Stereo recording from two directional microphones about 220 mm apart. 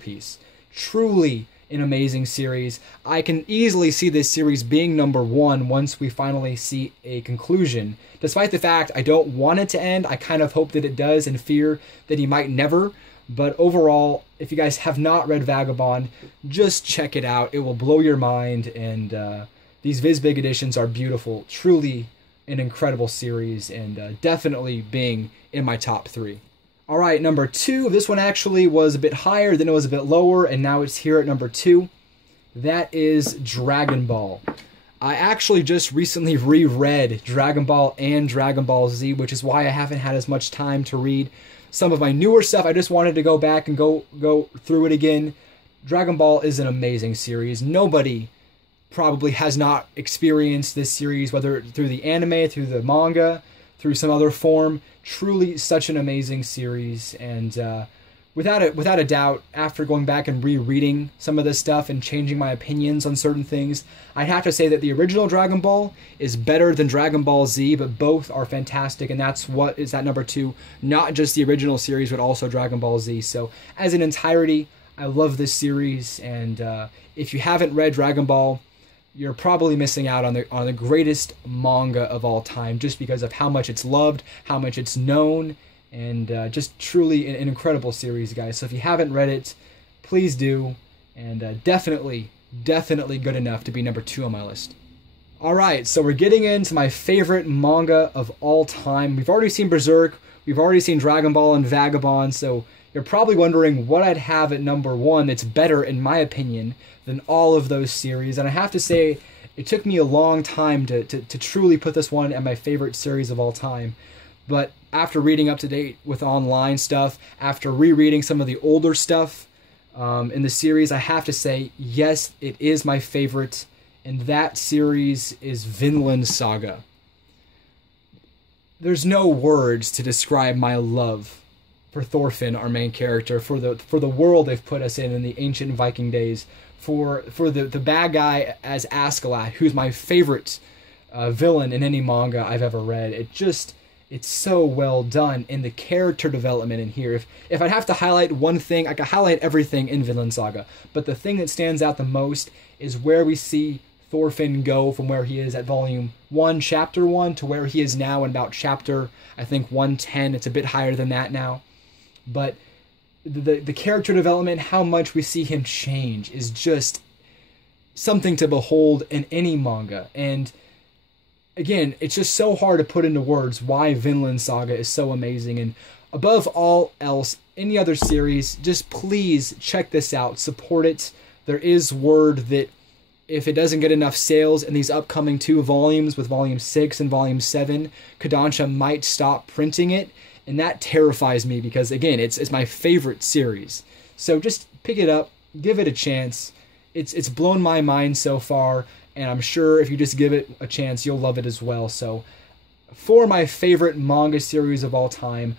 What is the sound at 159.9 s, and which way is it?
Speech, 45° left (ahead or behind).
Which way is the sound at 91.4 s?
40° left (ahead or behind).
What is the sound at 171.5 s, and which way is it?
Speech, 40° left (ahead or behind).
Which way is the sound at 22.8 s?
40° left (ahead or behind).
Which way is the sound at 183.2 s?
45° left (ahead or behind).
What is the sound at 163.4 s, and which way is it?
Speech, 40° left (ahead or behind).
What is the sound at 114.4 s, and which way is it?
Speech, 40° left (ahead or behind).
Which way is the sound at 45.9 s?
40° left (ahead or behind).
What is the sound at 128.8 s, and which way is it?
Speech, 40° left (ahead or behind).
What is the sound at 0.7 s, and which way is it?
Speech, 40° left (ahead or behind).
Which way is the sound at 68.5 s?
40° left (ahead or behind).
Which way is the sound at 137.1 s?
40° left (ahead or behind).